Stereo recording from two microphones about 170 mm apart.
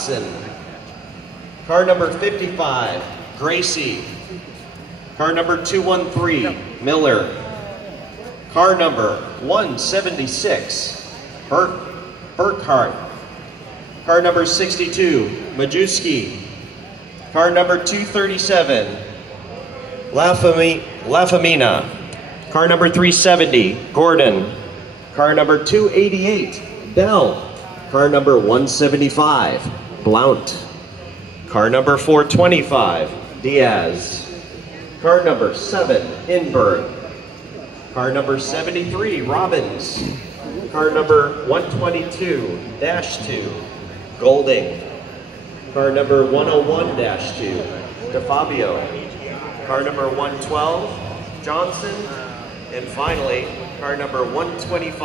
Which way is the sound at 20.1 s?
Centre (ahead or behind).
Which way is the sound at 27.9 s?
20° left (ahead or behind).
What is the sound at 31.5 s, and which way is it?
A man's voice, centre (ahead or behind).